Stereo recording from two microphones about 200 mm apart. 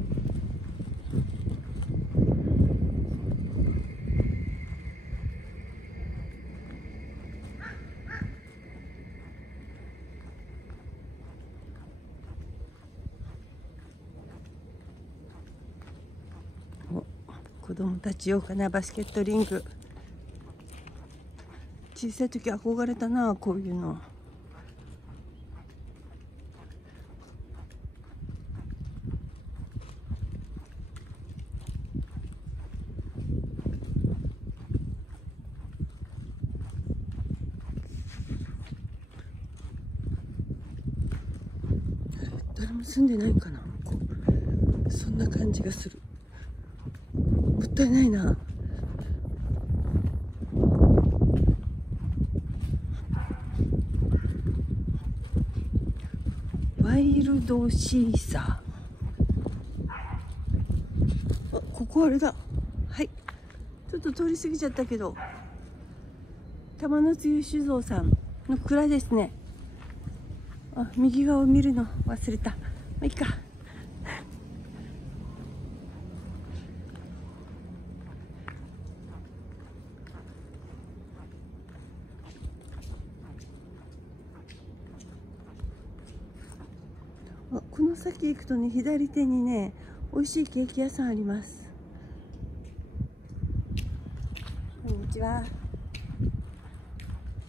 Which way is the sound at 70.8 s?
5° left (ahead or behind).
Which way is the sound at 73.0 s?
5° left (ahead or behind).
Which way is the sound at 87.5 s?
20° right (ahead or behind).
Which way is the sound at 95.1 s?
15° left (ahead or behind).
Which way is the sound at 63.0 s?
Centre (ahead or behind).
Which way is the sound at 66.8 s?
5° right (ahead or behind).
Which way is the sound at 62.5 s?
20° left (ahead or behind).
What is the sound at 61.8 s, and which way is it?
Speech, 10° left (ahead or behind).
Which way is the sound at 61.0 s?
25° left (ahead or behind).